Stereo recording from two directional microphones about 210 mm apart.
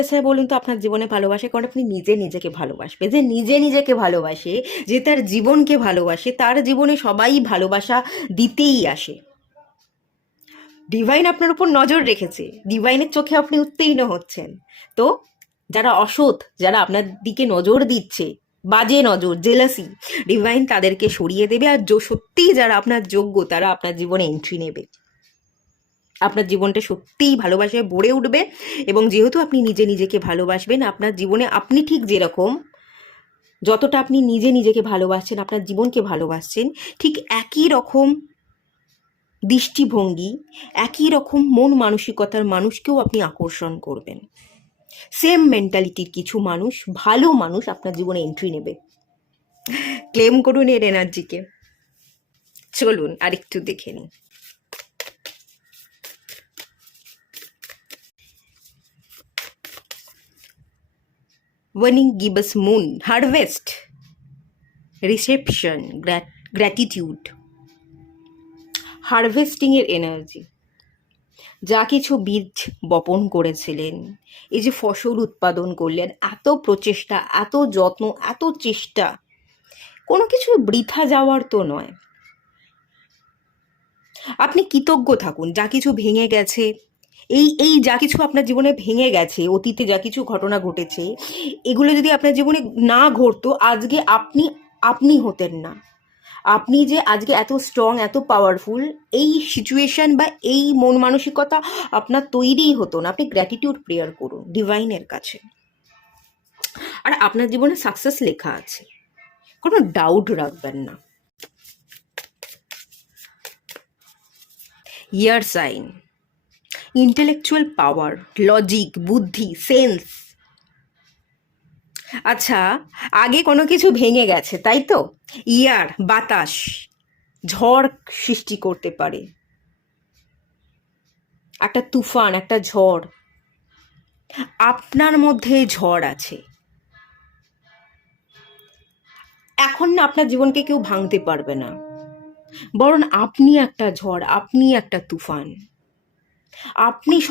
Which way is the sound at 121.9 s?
50° left (ahead or behind).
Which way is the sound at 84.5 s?
55° left (ahead or behind).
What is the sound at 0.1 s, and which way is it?
A woman's voice, 30° left (ahead or behind).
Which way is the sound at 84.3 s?
35° left (ahead or behind).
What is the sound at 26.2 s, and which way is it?
Speech, 20° left (ahead or behind).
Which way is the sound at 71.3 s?
25° left (ahead or behind).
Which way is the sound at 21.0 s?
40° left (ahead or behind).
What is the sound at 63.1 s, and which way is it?
Speech, 40° left (ahead or behind).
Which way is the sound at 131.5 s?
25° left (ahead or behind).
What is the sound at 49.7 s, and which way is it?
Speech, 40° left (ahead or behind).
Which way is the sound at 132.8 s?
25° left (ahead or behind).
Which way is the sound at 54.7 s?
5° right (ahead or behind).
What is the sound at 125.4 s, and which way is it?
Speech, 40° left (ahead or behind).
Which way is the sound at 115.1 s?
50° left (ahead or behind).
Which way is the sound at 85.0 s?
35° left (ahead or behind).